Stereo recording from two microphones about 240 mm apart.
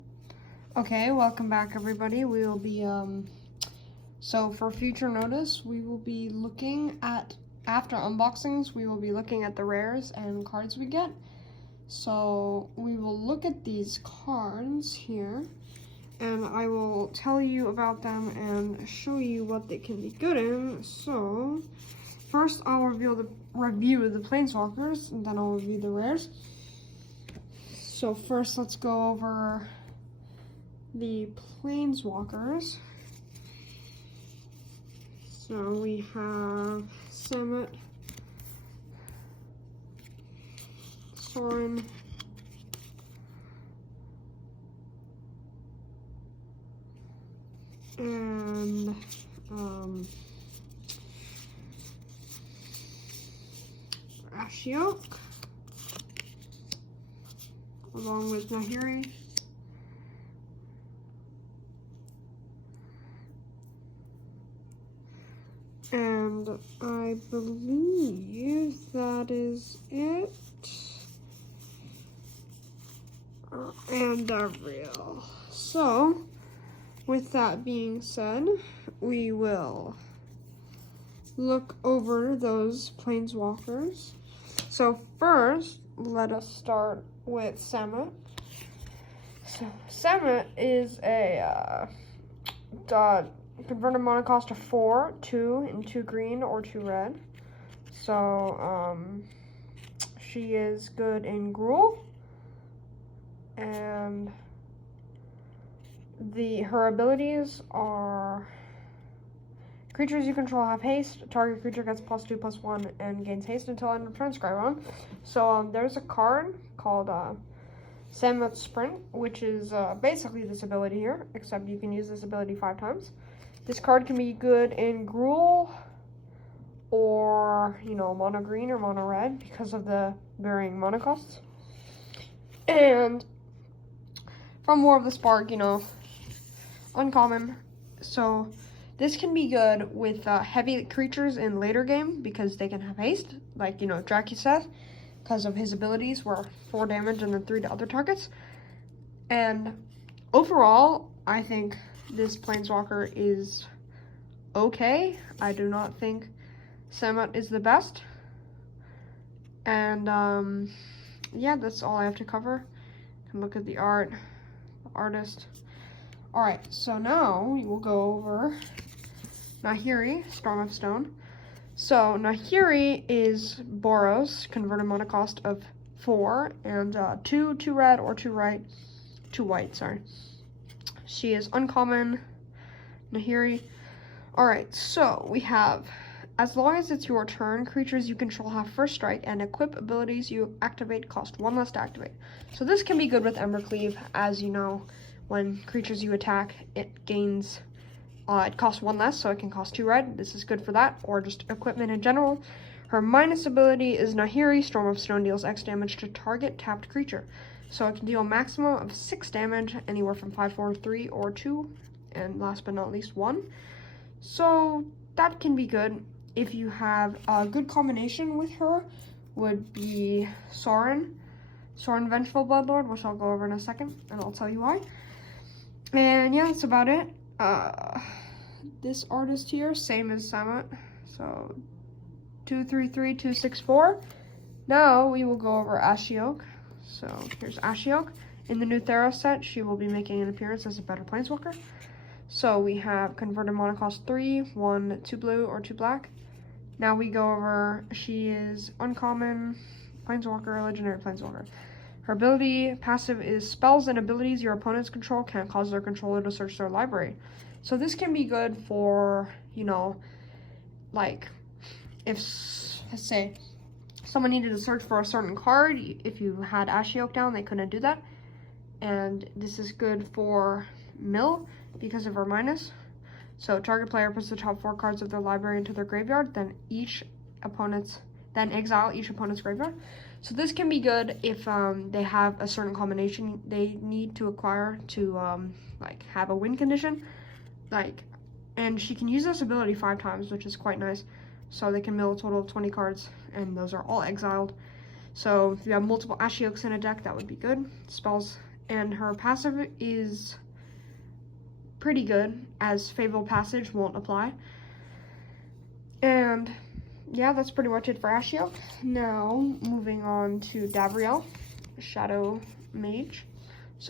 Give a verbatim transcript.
Okay, welcome back everybody. We will be, um, so for future notice, we will be looking at, after unboxings, we will be looking at the rares and cards we get. So we will look at these cards here, and I will tell you about them and show you what they can be good in. So first I'll reveal the review the Planeswalkers, and then I'll review the rares. So first let's go over the Planeswalkers. So we have Samut, Sorin, and um, Ashiok, along with Nahiri, and I believe that is it. Uh, and Davriel. So, with that being said, we will look over those Planeswalkers. So first, let us start with Samut. So Samut is a uh, uh, converted mana cost of four, two, and two green or two red. So um, she is good in Gruul, and the her abilities are: creatures you control have haste. Target creature gets plus two, plus one, and gains haste until end of turn. Scribon. So um, there's a card called uh, Samut Sprint, which is uh, basically this ability here, except you can use this ability five times. This card can be good in Gruul or, you know, mono green or mono red because of the varying mana costs. And from War of the Spark, you know, uncommon. So this can be good with uh, heavy creatures in later game because they can have haste, like, you know, Drakuseth, because of his abilities were four damage and then three to other targets. And overall, I think this Planeswalker is okay. I do not think Samut is the best. And um, yeah, that's all I have to cover. You can look at the art, the artist. All right, so now we will go over Nahiri, Storm of Stone. So Nahiri is Boros, converted mana cost of four, and uh, two, two red or two white, two white, sorry. She is uncommon, Nahiri. All right, so we have, as long as it's your turn, creatures you control have first strike, and equip abilities you activate cost one less to activate. So this can be good with Embercleave, as you know, when creatures you attack, it gains Uh, it costs one less, so it can cost two red. This is good for that, or just equipment in general. Her minus ability is Nahiri, Storm of Stone deals X damage to target tapped creature. So it can deal a maximum of six damage, anywhere from five, four, three, or two, and last but not least, one. So that can be good. If you have a good combination with her, would be Sorin, Sorin Vengeful Bloodlord, which I'll go over in a second, and I'll tell you why. And yeah, that's about it. Uh, this artist here, same as Samut, so two three three two six four. Now we will go over Ashiok. So here's Ashiok. In the new Theros set, she will be making an appearance as a better planeswalker. So we have converted mana cost three, one, two blue or two black. Now we go over, she is uncommon, planeswalker, legendary planeswalker. Her ability passive is spells and abilities your opponents control can't cause their controller to search their library. So this can be good for, you know, like if, let's say, someone needed to search for a certain card, if you had Ashiok down, they couldn't do that. And this is good for Mill because of her minus. So target player puts the top four cards of their library into their graveyard, then each opponent's, then exile each opponent's graveyard. So this can be good if um, they have a certain combination they need to acquire to um, like have a win condition. Like, and she can use this ability five times, which is quite nice. So they can mill a total of twenty cards, and those are all exiled. So if you have multiple Ashioks in a deck, that would be good. Spells, and her passive is pretty good, as Fabled Passage won't apply. And yeah, that's pretty much it for Ashiok. Now, moving on to Davriel, Shadow Mage.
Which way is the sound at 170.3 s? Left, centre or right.
Centre.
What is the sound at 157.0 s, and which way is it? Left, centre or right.
A woman's voice, centre.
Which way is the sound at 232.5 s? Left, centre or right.
Centre.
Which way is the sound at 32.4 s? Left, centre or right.
Centre.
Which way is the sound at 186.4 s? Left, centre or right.
Centre.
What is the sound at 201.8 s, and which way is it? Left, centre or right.
A woman's voice, centre.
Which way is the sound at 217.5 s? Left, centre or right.
Centre.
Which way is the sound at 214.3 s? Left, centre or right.
Centre.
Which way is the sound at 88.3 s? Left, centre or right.
Centre.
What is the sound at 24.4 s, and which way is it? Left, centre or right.
Speech, centre.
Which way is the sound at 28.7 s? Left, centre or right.
Centre.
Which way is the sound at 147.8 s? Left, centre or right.
Centre.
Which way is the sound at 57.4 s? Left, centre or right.
Centre.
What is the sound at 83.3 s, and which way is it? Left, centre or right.
Speech, centre.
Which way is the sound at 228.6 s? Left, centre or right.
Centre.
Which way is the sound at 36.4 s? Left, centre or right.
Centre.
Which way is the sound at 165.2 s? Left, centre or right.
Centre.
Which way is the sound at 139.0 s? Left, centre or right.
Centre.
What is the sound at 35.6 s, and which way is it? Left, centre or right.
Speech, centre.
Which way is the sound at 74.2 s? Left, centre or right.
Centre.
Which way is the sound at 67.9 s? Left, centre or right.
Centre.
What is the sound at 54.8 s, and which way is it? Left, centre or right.
Scissors, centre.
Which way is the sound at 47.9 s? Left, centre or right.
Centre.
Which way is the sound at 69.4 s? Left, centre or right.
Left.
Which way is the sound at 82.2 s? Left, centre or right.
Centre.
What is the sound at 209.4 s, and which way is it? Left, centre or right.
A woman's voice, centre.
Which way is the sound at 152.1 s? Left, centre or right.
Centre.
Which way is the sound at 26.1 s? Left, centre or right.
Centre.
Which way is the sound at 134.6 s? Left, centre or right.
Centre.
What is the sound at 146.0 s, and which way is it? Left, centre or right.
A woman's voice, centre.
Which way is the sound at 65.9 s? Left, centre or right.
Centre.